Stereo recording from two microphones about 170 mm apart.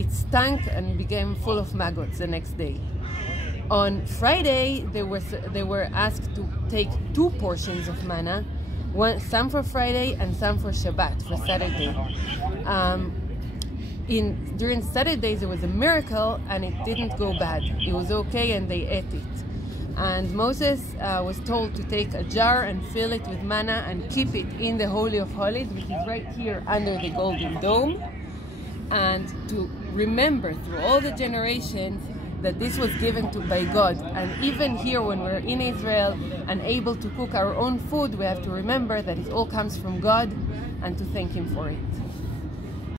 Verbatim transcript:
It stank and became full of maggots the next day. On Friday, they were, they were asked to take two portions of manna, one, some for Friday and some for Shabbat, for Saturday. Um, in, during Saturdays, there was a miracle and it didn't go bad. It was okay and they ate it. And Moses uh, was told to take a jar and fill it with manna and keep it in the Holy of Holies, which is right here under the Golden Dome, and to remember through all the generations that this was given to by God. And even here when we're in Israel and able to cook our own food, we have to remember that it all comes from God and to thank Him for it.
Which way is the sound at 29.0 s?
40° left (ahead or behind).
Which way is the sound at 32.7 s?
15° left (ahead or behind).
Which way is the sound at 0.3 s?
15° left (ahead or behind).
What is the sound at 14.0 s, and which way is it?
A woman's voice, 20° left (ahead or behind).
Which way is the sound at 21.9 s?
15° left (ahead or behind).